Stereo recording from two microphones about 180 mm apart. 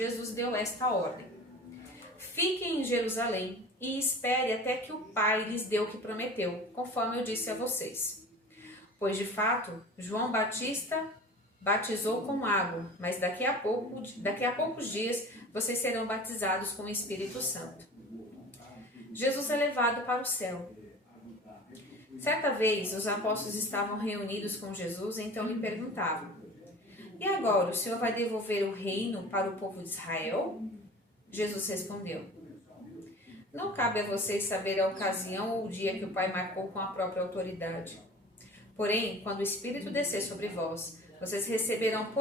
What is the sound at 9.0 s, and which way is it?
A woman's voice, 10° left (ahead or behind).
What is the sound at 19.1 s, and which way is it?
A woman's voice, 10° left (ahead or behind).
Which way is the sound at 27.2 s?
10° left (ahead or behind).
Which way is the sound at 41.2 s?
10° left (ahead or behind).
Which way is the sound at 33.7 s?
10° left (ahead or behind).